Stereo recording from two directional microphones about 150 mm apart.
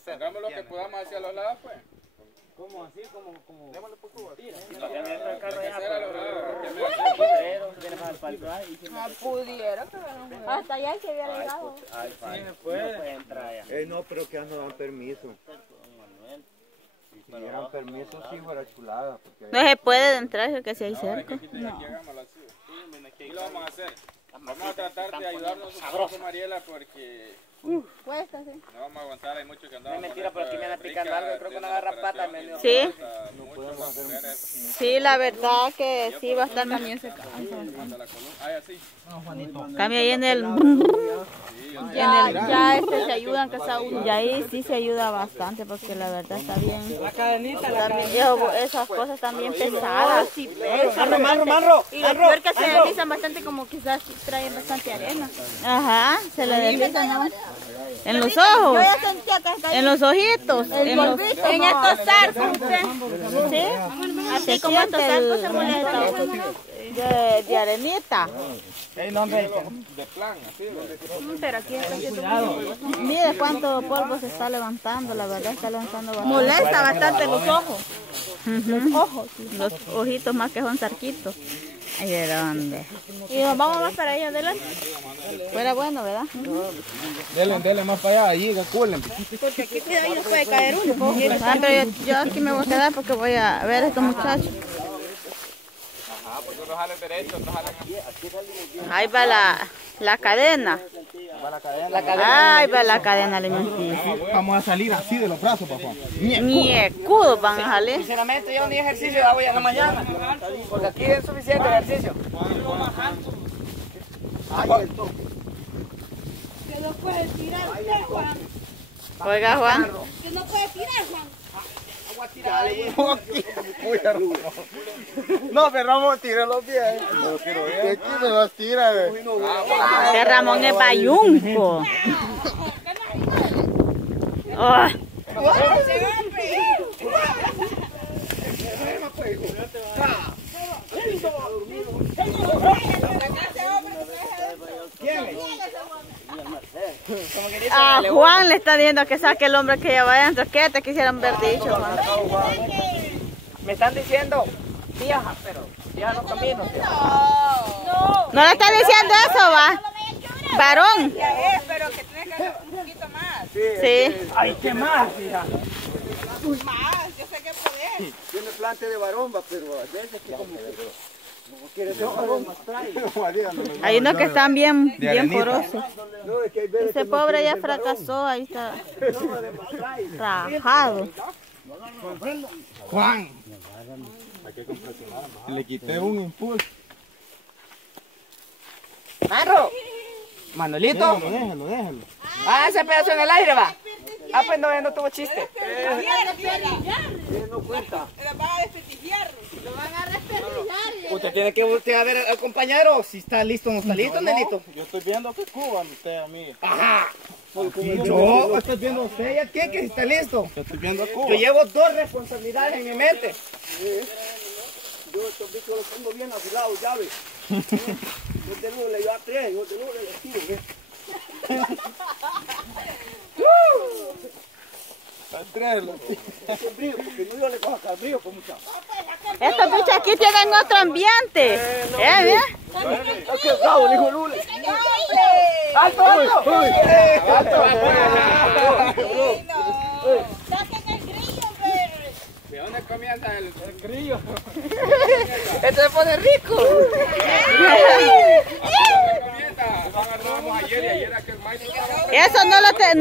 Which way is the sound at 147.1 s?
60° right (ahead or behind).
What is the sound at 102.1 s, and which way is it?
Speech, 15° left (ahead or behind).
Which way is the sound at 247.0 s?
70° right (ahead or behind).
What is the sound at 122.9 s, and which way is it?
Speech, 5° right (ahead or behind).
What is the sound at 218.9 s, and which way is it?
Speech, 55° right (ahead or behind).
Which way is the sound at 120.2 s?
55° right (ahead or behind).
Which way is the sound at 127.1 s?
60° right (ahead or behind).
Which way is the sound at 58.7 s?
20° left (ahead or behind).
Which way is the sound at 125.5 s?
Centre (ahead or behind).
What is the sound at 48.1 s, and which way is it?
Speech, 15° left (ahead or behind).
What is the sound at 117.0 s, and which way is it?
Vehicle, 55° right (ahead or behind).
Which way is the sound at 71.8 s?
45° right (ahead or behind).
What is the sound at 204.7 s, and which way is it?
Speech, 40° right (ahead or behind).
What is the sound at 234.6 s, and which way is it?
A child's voice, 35° right (ahead or behind).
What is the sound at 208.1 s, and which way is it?
Speech, 70° right (ahead or behind).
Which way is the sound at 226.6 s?
60° right (ahead or behind).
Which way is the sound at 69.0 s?
50° right (ahead or behind).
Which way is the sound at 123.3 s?
20° right (ahead or behind).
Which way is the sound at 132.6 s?
45° right (ahead or behind).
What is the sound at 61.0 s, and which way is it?
Speech, 20° left (ahead or behind).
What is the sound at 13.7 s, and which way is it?
Speech, 70° right (ahead or behind).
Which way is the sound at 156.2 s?
35° right (ahead or behind).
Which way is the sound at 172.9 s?
25° left (ahead or behind).